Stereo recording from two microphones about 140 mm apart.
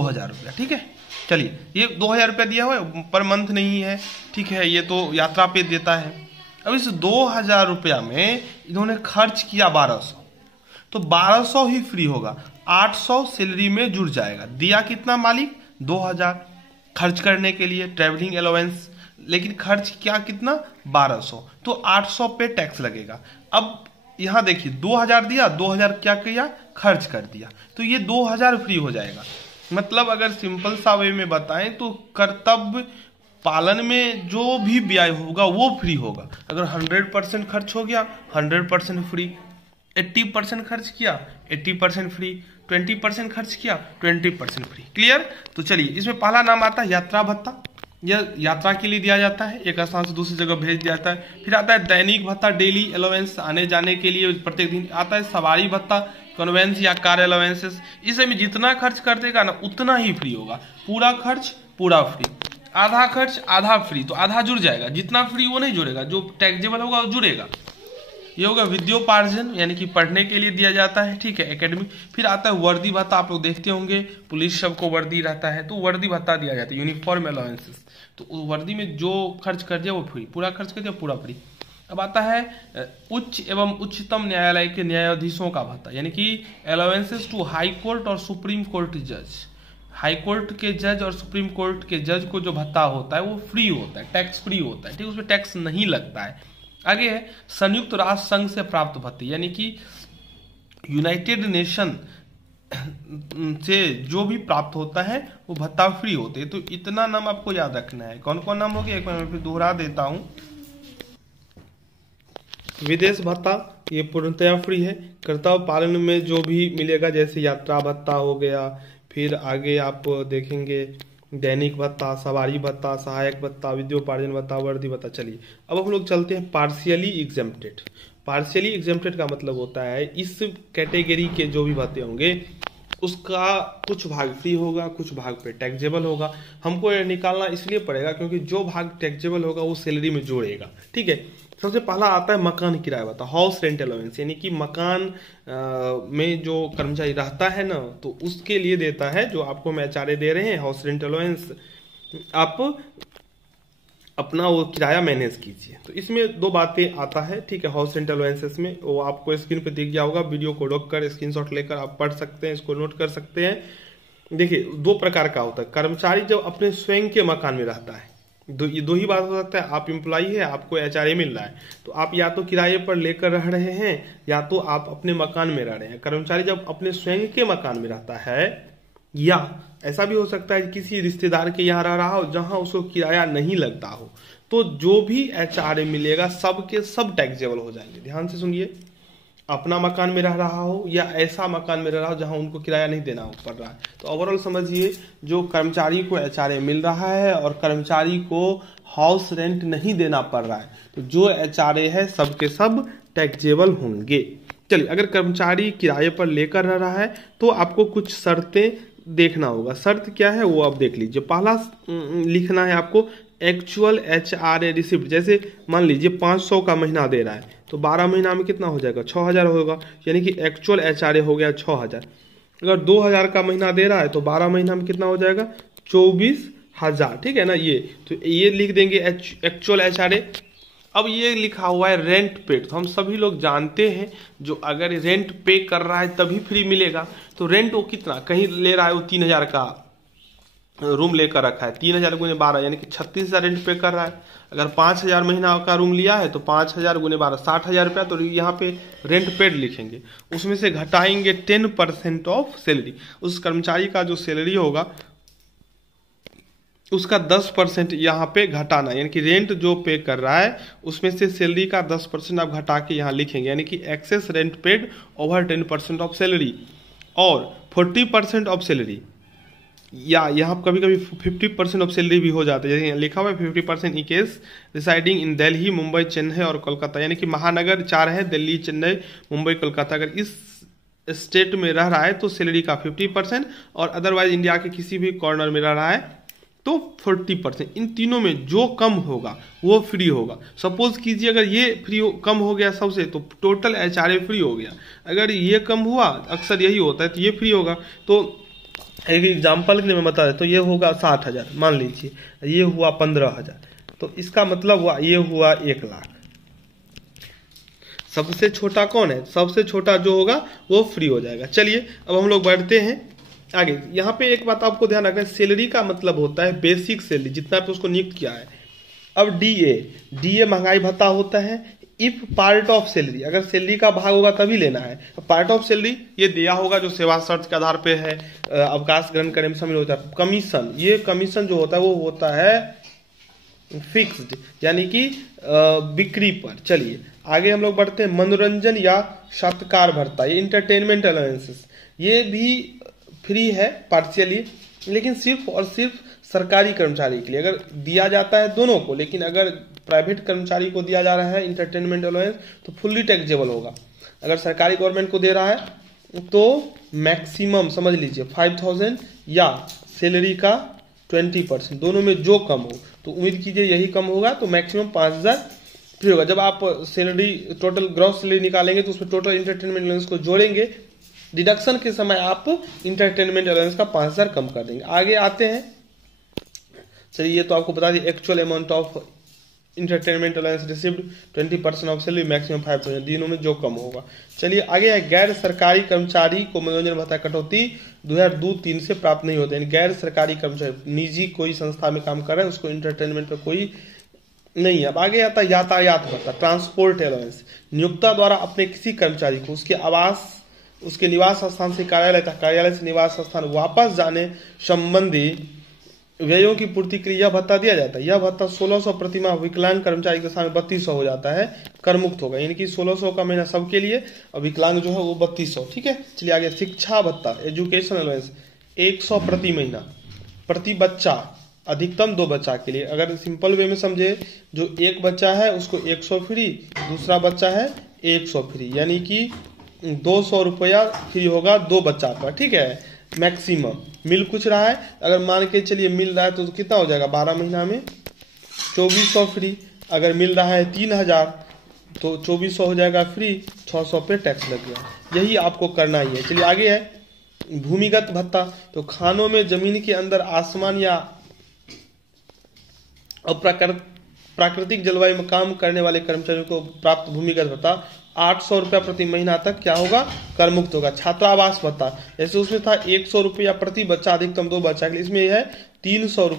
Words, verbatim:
हजार रुपया, ठीक है। चलिए ये दो हजार रुपया दिया हुआ है, पर मंथ नहीं है, ठीक है, ये तो यात्रा पे देता है। अब इस दो हजार रुपया में इन्होंने खर्च किया बारह सौ, तो बारह सौ ही फ्री होगा, आठ सौ सैलरी में जुड़ जाएगा। दिया कितना मालिक? दो हजार खर्च करने के लिए ट्रेवलिंग अलाउंस, लेकिन खर्च क्या कितना? बारह सौ, तो आठ सौ पे टैक्स लगेगा। अब यहां देखिए दो हजार दिया, दो हजार क्या किया? खर्च कर दिया, तो ये दो हजार फ्री हो जाएगा। मतलब अगर सिंपल सा वे में बताएं तो कर्तव्य पालन में जो भी व्यय होगा वो फ्री होगा। अगर हंड्रेड परसेंट खर्च हो गया, hundred percent free. Eighty percent खर्च किया, eighty percent free. Twenty percent खर्च किया, ट्वेंटी परसेंट फ्री। क्लियर? तो चलिए इसमें पहला नाम आता है यात्रा भत्ता, यह यात्रा के लिए दिया जाता है, एक स्थान से दूसरी जगह भेज दिया जाता है। फिर आता है दैनिक भत्ता, डेली अलाउंस, आने जाने के लिए प्रत्येक दिन। आता है सवारी भत्ता, कन्वेंस या कार अलाउंसेस। इसमें जितना खर्च कर देगा ना उतना ही फ्री होगा, पूरा खर्च पूरा फ्री, आधा खर्च आधा फ्री, तो आधा जुड़ जाएगा, जितना फ्री वो नहीं जुड़ेगा, जो टैक्सेबल होगा वो जुड़ेगा। ये होगा विद्योपार्जन, यानी कि पढ़ने के लिए दिया जाता है, ठीक है, एकेडमिक। फिर आता है वर्दी भत्ता, आप लोग देखते होंगे पुलिस सबको वर्दी रहता है तो वर्दी भत्ता दिया जाता है, यूनिफॉर्म अलाउंसेस। तो वर्दी में जो खर्च कर दिया वो फ्री, पूरा खर्च कर दिया पूरा फ्री। अब आता है उच्च एवं उच्चतम न्यायालय के न्यायाधीशों का भत्ता, यानी कि अलाउंसेस टू हाई कोर्ट और सुप्रीम कोर्ट जज। हाई कोर्ट के जज और सुप्रीम कोर्ट के जज को जो भत्ता होता है वो फ्री होता है, टैक्स फ्री होता है, ठीक, उसमें टैक्स नहीं लगता है। आगे है संयुक्त राष्ट्र संघ से प्राप्त भत्ते, यानी कि यूनाइटेड नेशन से जो भी प्राप्त होता है वो भत्ता फ्री होते हैं। तो इतना नाम आपको याद रखना है। कौन कौन नाम हो गया एक बार मैं फिर दोहरा देता हूं। विदेश भत्ता ये पूर्णतया फ्री है। कर्तव्य पालन में जो भी मिलेगा, जैसे यात्रा भत्ता हो गया, फिर आगे आप देखेंगे दैनिक भत्ता, सवारी भत्ता, सहायक भत्ता, विद्योपार्जन भत्ता, वर्दी भत्ता। चलिए अब हम लोग चलते हैं पार्शियली एग्जेम्प्टेड। पार्शियली एग्जेम्प्टेड का मतलब होता है इस कैटेगरी के जो भी भत्ते होंगे उसका कुछ भाग फ्री होगा, कुछ भाग पे टैक्सेबल होगा। हमको ये निकालना इसलिए पड़ेगा क्योंकि जो भाग टैक्सेबल होगा वो सैलरी में जोड़ेगा, ठीक है। सबसे पहला आता है मकान किराया भत्ता, हाउस रेंट अलाउंस, यानी कि मकान आ, में जो कर्मचारी रहता है ना तो उसके लिए देता है, जो आपको मैं एचआरए दे रहे हैं हाउस रेंट अलाउंस, आप अपना वो किराया मैनेज कीजिए। तो इसमें दो बातें आता है, ठीक है, हाउस रेंट अलाउंसेस में, वो आपको स्क्रीन पे दिख गया होगा, वीडियो को रोक कर स्क्रीनशॉट लेकर आप पढ़ सकते हैं, इसको नोट कर सकते हैं। देखिए दो प्रकार का होता है, कर्मचारी जब अपने स्वयं के मकान में रहता है, दो ये दो ही बात हो सकता है, आप एम्प्लॉई है, आपको एचआरए मिल रहा है, तो आप या तो किराए पर लेकर रह रहे हैं या तो आप अपने मकान में रह रहे हैं। कर्मचारी जब अपने स्वयं के मकान में रहता है, या ऐसा भी हो सकता है किसी रिश्तेदार के यहाँ रह रहा हो जहां उसको किराया नहीं लगता हो, तो जो भी एचआरए मिलेगा सब के सब टैक्सेबल हो जाएंगे। ध्यान से सुनिए, अपना मकान में रह रहा हो या ऐसा मकान में रह रहा हो जहां उनको किराया नहीं देना पड़ रहा है, तो ओवरऑल समझिए जो कर्मचारी को एचआरए मिल रहा है और कर्मचारी को हाउस रेंट नहीं देना पड़ रहा है, तो जो एचआरए है सब के सब टैक्सेबल होंगे। चलिए अगर कर्मचारी किराए पर लेकर रह रहा है तो आपको कुछ शर्तें देखना होगा। शर्त क्या है वो आप देख लीजिए। पहला लिखना है आपको एक्चुअल एचआरए रिसिप्ट। जैसे मान लीजिए पाँच सौ का महीना दे रहा है तो बारह महीना में कितना हो जाएगा, छः हज़ार होगा, यानी कि एक्चुअल एचआरए हो गया छः हज़ार। अगर दो हज़ार का महीना दे रहा है तो बारह महीना में कितना हो जाएगा, चौबीस हज़ार, ठीक है ना। ये तो ये लिख देंगे एक्चुअल एचआरए। अब ये लिखा हुआ है रेंट पेड, तो हम सभी लोग जानते हैं जो अगर रेंट पे कर रहा है तभी फ्री मिलेगा। तो रेंट वो कितना, कहीं ले रहा है वो तीन हजार का रूम लेकर रखा है, तीन हजार गुने बारह यानी कि छत्तीस हजार रेंट पे कर रहा है। अगर पांच हजार महीना का रूम लिया है तो पांच हजार गुने बारह साठ हजार रुपया, तो यहाँ पे रेंट पेड लिखेंगे। उसमें से घटाएंगे टेन परसेंट ऑफ सैलरी, उस कर्मचारी का जो सैलरी होगा उसका दस परसेंट यहाँ पे घटाना, यानी कि रेंट जो पे कर रहा है उसमें से सैलरी का दस परसेंट आप घटा के यहाँ लिखेंगे, यानी कि access rent paid over ten percent of salary. और फोर्टी परसेंट ऑफ सैलरी, या यहाँ कभी कभी फिफ्टी परसेंट ऑफ सैलरी भी हो जाता है, जैसे लिखा हुआ है fifty percent in case residing in Delhi, Mumbai, Chennai और कोलकाता, यानी कि महानगर चार है, दिल्ली, चेन्नई, मुंबई, कोलकाता। अगर इस स्टेट में रह रहा है तो सैलरी का फिफ्टी परसेंट, और अदरवाइज इंडिया के किसी भी कॉर्नर में रह रहा है तो फोर्टी परसेंट। इन तीनों में जो कम होगा वो फ्री होगा। सपोज कीजिए अगर ये फ्री हो, कम हो गया सबसे, तो total H R A free हो गया। अगर ये कम हुआ, अक्सर यही होता है, तो ये फ्री होगा। तो एक एग्जाम्पल के लिए मैं बता दें, तो ये होगा साठ हजार मान लीजिए, ये हुआ पंद्रह हजार, तो इसका मतलब हुआ ये हुआ एक लाख। सबसे छोटा कौन है? सबसे छोटा जो होगा वो फ्री हो जाएगा। चलिए अब हम लोग बढ़ते हैं आगे। यहाँ पे एक बात आपको ध्यान रखना है, सैलरी का मतलब होता है बेसिक सैलरी, जितना पे उसको नियुक्त किया है। अब डीए, डीए महंगाई भत्ता होता है। इफ पार्ट ऑफ सैलरी, अगर सैलरी का भाग होगा तभी लेना है। पार्ट ऑफ सैलरी ये दिया होगा जो सेवा शर्त के आधार पे है, अवकाश ग्रहण करने में शामिल होता है। कमीशन, ये कमीशन जो होता है वो होता है फिक्स्ड, यानी कि बिक्री पर। चलिए आगे हम लोग बढ़ते हैं। मनोरंजन या सत्कार भत्ता, ये इंटरटेनमेंट अलाउंसेस, ये भी फ्री है पार्शियली, लेकिन सिर्फ और सिर्फ सरकारी कर्मचारी के लिए। अगर दिया जाता है दोनों को, लेकिन अगर प्राइवेट कर्मचारी को दिया जा रहा है इंटरटेनमेंट अलाउंस तो फुल्ली टैक्सेबल होगा। अगर सरकारी गवर्नमेंट को दे रहा है तो मैक्सिमम समझ लीजिए फाइव थाउजेंड या सैलरी का ट्वेंटी परसेंट, दोनों में जो कम हो। तो उम्मीद कीजिए यही कम होगा, तो मैक्सिमम पाँच हजार फ्री होगा। जब आप सैलरी टोटल ग्रॉस सैलरी निकालेंगे तो उसमें टोटल इंटरटेनमेंट अलाउंस को जोड़ेंगे, डिडक्शन के समय आप इंटरटेनमेंट अलाउंस का पाँच हजार कम कर देंगे। आगे आते हैं, चलिए ये तो आपको बता दिए। Actual amount of entertainment allowance received twenty percent of salary, maximum five thousand, दिनों में जो कम होगा। चलिए आगे है, गैर सरकारी कर्मचारी को मनोरंजन भत्ता कटौती दो हजार दो तीन से प्राप्त नहीं होते। यानी गैर सरकारी कर्मचारी, निजी कोई संस्था में काम कर रहा है, उसको इंटरटेनमेंट पे कोई नहीं है। अब आगे आता है यातायात भत्ता, ट्रांसपोर्ट अलाउंस। नियोक्ता द्वारा अपने किसी कर्मचारी को उसके आवास, उसके निवास स्थान से कार्यालय तक, कार्यालय से निवास स्थान वापस जाने संबंधी व्ययों की पूर्ति के लिए यह भत्ता दिया जाता है। यह भत्ता सोलह सौ प्रतिमाह विकलांग कर्मचारी के सामने बत्तीस सौ हो जाता है, कर मुक्त होगा। यानी कि सोलह सौ का महीना सबके लिए और विकलांग जो है वो बत्तीस सौ। ठीक है, चलिए आगे। शिक्षा भत्ता, एजुकेशन अलाउंस, एक सौ प्रति महीना प्रति बच्चा, अधिकतम दो बच्चा के लिए। अगर सिंपल वे में समझे, जो एक बच्चा है उसको एक सौ फ्री, दूसरा बच्चा है एक सौ फ्री, यानी कि दो सौ रुपया फ्री होगा दो बच्चा पर। ठीक है, मैक्सिमम मिल कुछ रहा है, अगर मान के चलिए मिल रहा है तो कितना हो जाएगा, बारह महीना में चौबीस सौ फ्री। अगर मिल रहा है तीन हजार तो चौबीस सौ हो जाएगा फ्री, छह सौ पे टैक्स लग गया। यही आपको करना ही है। चलिए आगे है भूमिगत भत्ता, तो खानों में जमीन के अंदर आसमान या प्राकृतिक जलवायु में काम करने वाले कर्मचारियों को प्राप्त भूमिगत भत्ता आठ सौ रुपया प्रति महीना तक क्या होगा, कर मुक्त होगा। छात्रावास भत्ता, जैसे उसमें था एक सौ रुपया प्रति बच्चा, अधिकतम दो बच्चा के लिए, इसमें यह है तीन सौ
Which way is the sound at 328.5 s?
10° right (ahead or behind).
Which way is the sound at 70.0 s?
15° right (ahead or behind).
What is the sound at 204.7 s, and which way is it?
Speech, centre (ahead or behind).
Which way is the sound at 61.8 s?
5° right (ahead or behind).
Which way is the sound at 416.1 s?
20° right (ahead or behind).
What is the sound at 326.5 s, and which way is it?
A man's voice, 15° left (ahead or behind).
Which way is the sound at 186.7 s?
Centre (ahead or behind).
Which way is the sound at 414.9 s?
55° right (ahead or behind).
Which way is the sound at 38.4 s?
55° right (ahead or behind).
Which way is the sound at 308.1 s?
Centre (ahead or behind).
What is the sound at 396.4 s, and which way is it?
Speech, 20° right (ahead or behind).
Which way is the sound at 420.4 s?
20° right (ahead or behind).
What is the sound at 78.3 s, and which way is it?
A man's voice, 5° right (ahead or behind).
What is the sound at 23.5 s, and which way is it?
A man's voice, 10° right (ahead or behind).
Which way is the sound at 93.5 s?
15° right (ahead or behind).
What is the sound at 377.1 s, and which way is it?
A man's voice, 15° right (ahead or behind).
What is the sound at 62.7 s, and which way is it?
A man's voice, 30° right (ahead or behind).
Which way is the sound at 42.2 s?
50° right (ahead or behind).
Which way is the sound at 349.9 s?
25° right (ahead or behind).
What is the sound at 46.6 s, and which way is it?
Speech, 5° right (ahead or behind).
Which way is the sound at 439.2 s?
20° right (ahead or behind).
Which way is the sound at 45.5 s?
20° right (ahead or behind).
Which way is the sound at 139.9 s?
Centre (ahead or behind).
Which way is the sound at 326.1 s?
5° left (ahead or behind).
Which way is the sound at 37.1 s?
65° right (ahead or behind).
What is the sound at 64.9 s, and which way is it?
A man's voice, 25° right (ahead or behind).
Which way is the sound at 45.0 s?
Centre (ahead or behind).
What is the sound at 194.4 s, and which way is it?
A man's voice, 15° right (ahead or behind).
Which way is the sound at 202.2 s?
Centre (ahead or behind).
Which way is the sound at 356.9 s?
25° right (ahead or behind).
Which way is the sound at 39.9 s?
40° right (ahead or behind).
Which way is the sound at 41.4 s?
60° right (ahead or behind).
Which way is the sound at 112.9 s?
5° right (ahead or behind).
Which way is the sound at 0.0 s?
15° right (ahead or behind).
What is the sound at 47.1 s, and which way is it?
A man's voice, 15° right (ahead or behind).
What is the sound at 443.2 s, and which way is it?
Speech, 20° right (ahead or behind).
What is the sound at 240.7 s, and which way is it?
A man's voice, 20° right (ahead or behind).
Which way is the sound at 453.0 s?
15° right (ahead or behind).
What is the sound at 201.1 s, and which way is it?
Speech, 35° right (ahead or behind).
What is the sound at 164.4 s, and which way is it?
A man's voice, 15° right (ahead or behind).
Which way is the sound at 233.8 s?
Centre (ahead or behind).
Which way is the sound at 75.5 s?
25° right (ahead or behind).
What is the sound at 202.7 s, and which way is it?
A man's voice, 15° right (ahead or behind).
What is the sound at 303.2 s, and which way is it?
A man's voice, 15° right (ahead or behind).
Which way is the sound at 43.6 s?
40° right (ahead or behind).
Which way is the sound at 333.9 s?
20° right (ahead or behind).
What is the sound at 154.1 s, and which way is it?
Speech, 5° right (ahead or behind).